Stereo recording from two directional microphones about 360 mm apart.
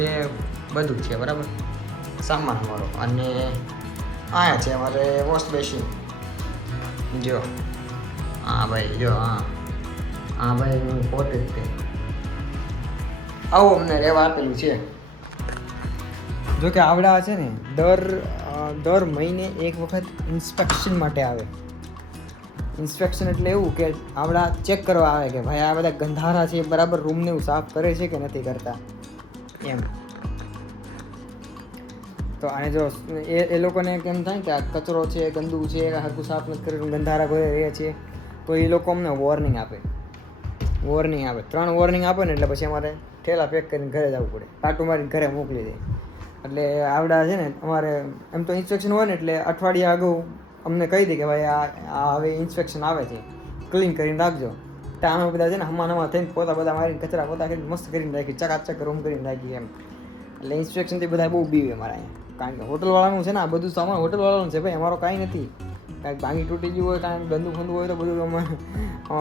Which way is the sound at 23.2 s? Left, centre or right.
Centre.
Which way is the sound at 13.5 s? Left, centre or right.
Centre.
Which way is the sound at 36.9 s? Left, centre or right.
Centre.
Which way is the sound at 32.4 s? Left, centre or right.
Centre.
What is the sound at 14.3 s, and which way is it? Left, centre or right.
Speech, left.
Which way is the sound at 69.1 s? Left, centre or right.
Centre.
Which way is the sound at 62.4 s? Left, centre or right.
Centre.